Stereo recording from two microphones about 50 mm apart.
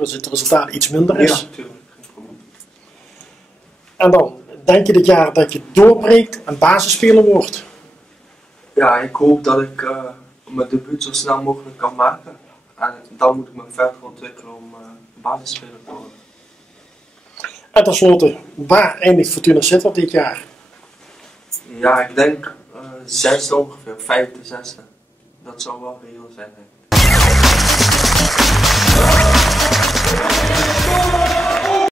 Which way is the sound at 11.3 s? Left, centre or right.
Centre.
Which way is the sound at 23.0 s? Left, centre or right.
Centre.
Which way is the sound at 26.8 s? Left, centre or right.
Centre.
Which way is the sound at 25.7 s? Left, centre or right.
Left.